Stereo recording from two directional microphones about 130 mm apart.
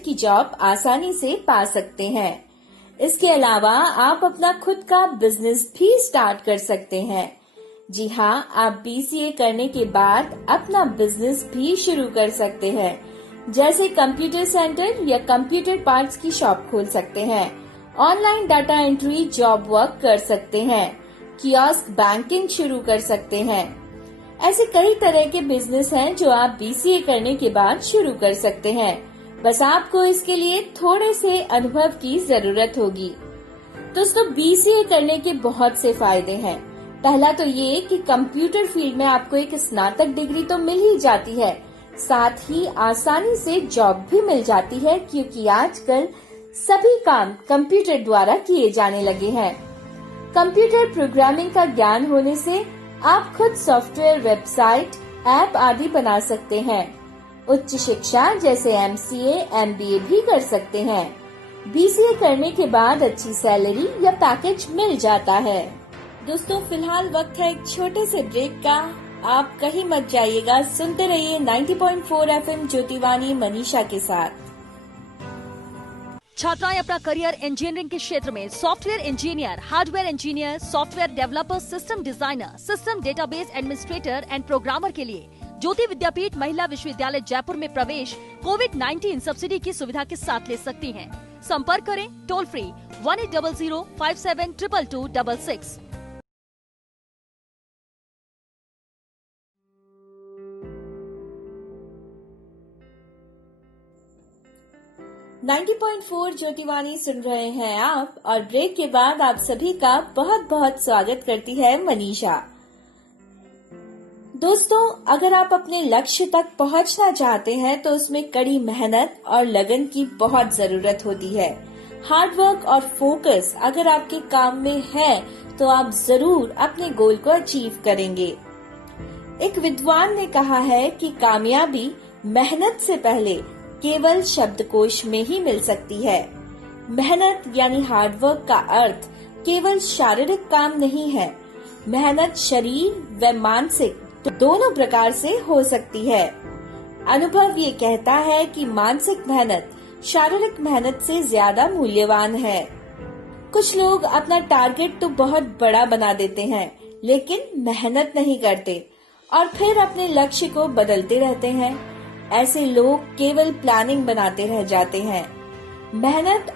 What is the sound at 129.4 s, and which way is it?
A woman's voice, 40° left (ahead or behind).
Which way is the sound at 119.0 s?
40° left (ahead or behind).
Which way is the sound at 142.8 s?
45° left (ahead or behind).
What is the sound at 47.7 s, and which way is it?
A woman's voice, 30° left (ahead or behind).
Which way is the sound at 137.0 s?
45° left (ahead or behind).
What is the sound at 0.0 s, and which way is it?
A woman's voice, 40° left (ahead or behind).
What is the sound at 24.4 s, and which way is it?
A woman's voice, 40° left (ahead or behind).